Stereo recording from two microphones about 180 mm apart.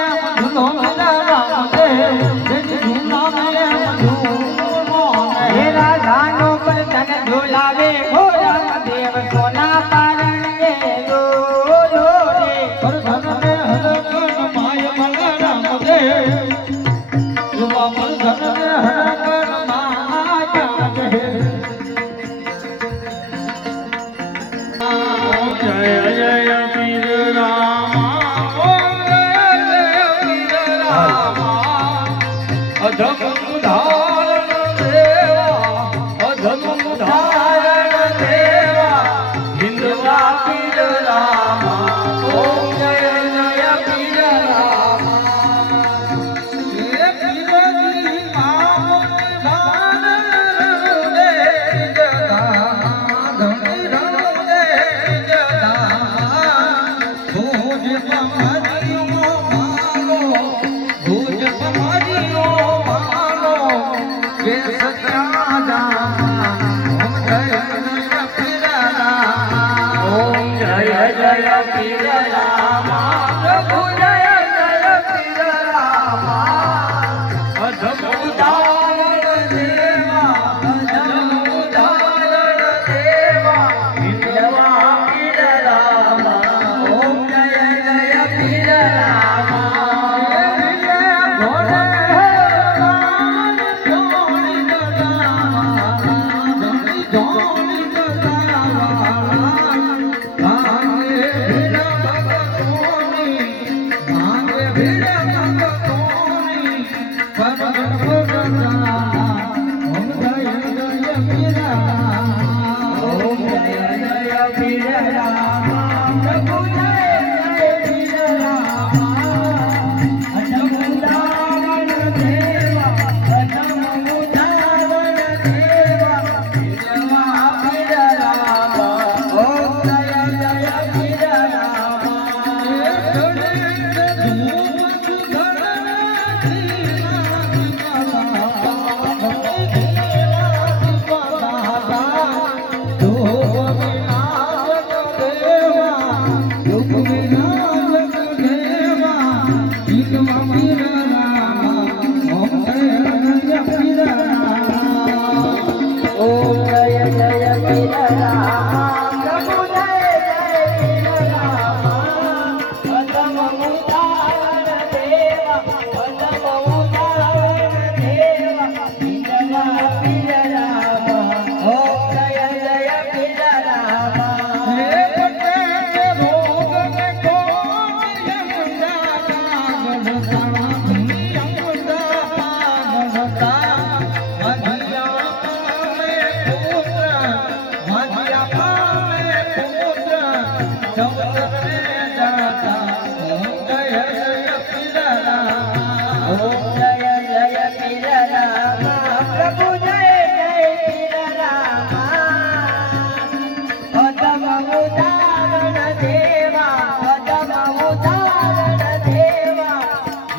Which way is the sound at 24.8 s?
40° right (ahead or behind).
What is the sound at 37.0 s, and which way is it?
Music, 40° right (ahead or behind).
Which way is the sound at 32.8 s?
40° right (ahead or behind).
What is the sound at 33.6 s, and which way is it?
Music, 40° right (ahead or behind).